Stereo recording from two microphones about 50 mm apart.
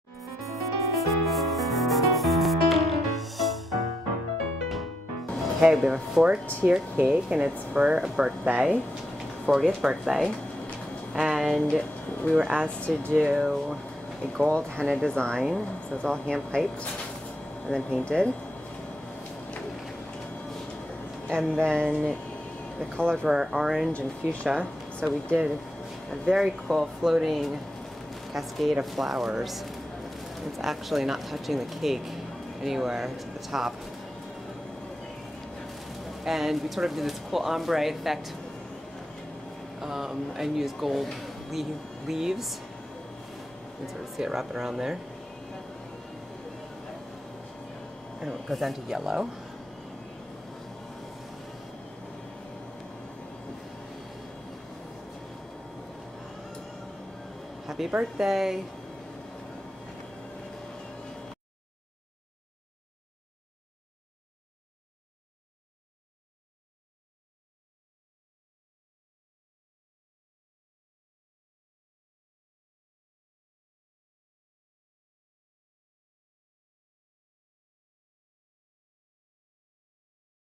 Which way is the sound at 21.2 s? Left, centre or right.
Centre.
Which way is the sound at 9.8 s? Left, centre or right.
Centre.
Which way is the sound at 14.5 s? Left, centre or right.
Centre.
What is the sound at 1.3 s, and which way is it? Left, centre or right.
Music, centre.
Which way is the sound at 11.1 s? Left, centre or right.
Centre.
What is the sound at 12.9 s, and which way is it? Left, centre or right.
Speech, centre.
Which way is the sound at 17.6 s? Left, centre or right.
Centre.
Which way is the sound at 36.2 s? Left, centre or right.
Centre.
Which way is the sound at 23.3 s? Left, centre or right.
Centre.